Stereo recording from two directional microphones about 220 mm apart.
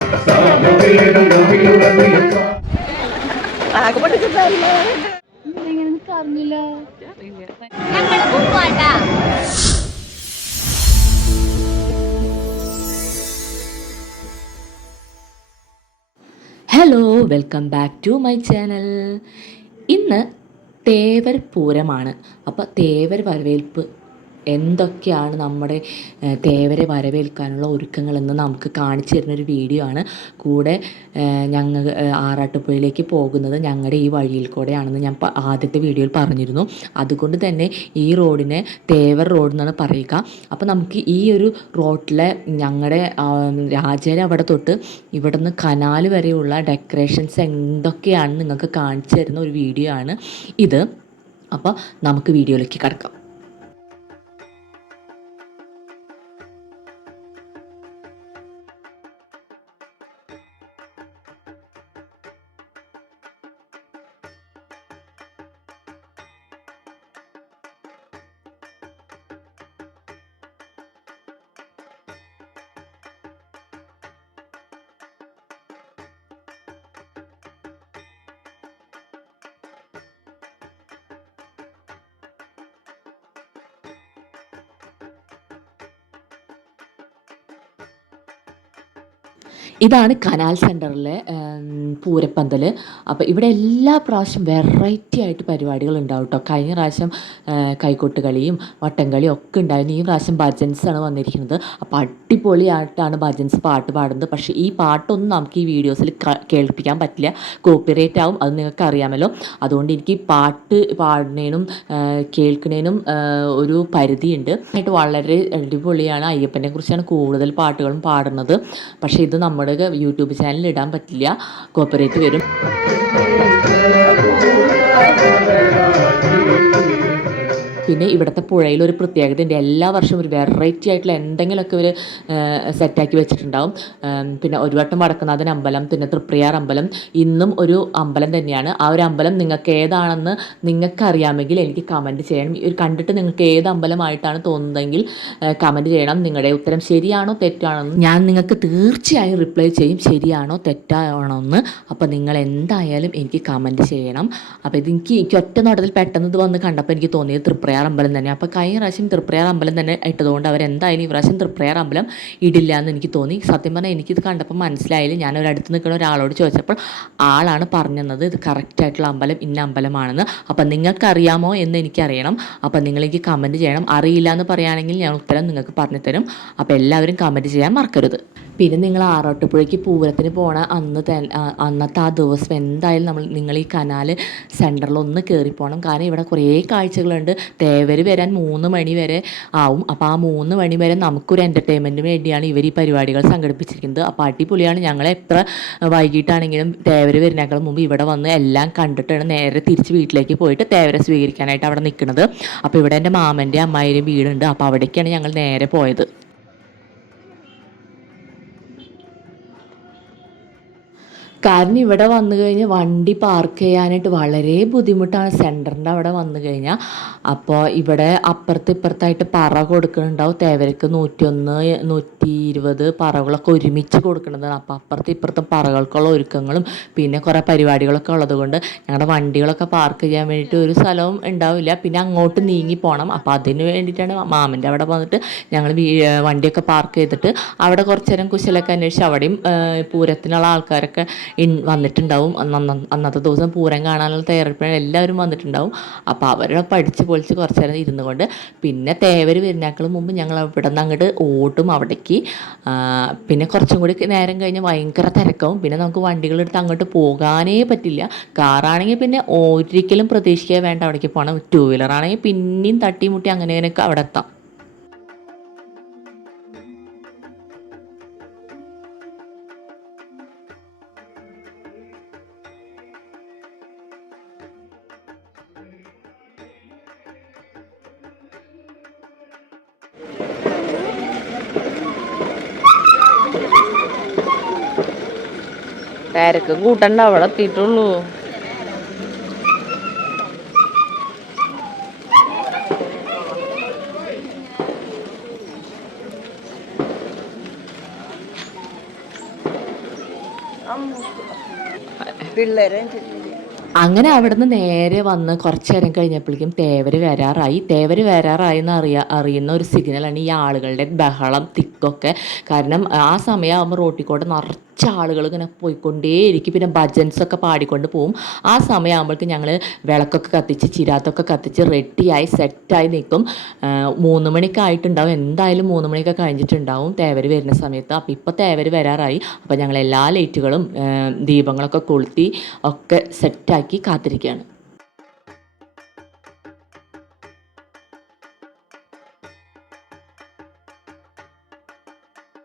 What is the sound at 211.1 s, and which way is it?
A woman's voice, 35° right (ahead or behind).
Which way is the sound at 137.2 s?
25° right (ahead or behind).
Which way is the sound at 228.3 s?
35° right (ahead or behind).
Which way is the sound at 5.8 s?
30° right (ahead or behind).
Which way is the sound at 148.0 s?
45° right (ahead or behind).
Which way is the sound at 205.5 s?
40° right (ahead or behind).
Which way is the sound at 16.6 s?
45° right (ahead or behind).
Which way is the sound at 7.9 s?
Centre (ahead or behind).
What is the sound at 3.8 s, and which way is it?
Speech, centre (ahead or behind).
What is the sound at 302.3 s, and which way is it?
Speech, 45° left (ahead or behind).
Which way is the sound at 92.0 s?
25° right (ahead or behind).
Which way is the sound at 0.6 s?
45° right (ahead or behind).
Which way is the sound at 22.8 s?
35° right (ahead or behind).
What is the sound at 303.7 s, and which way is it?
A woman's voice, 40° right (ahead or behind).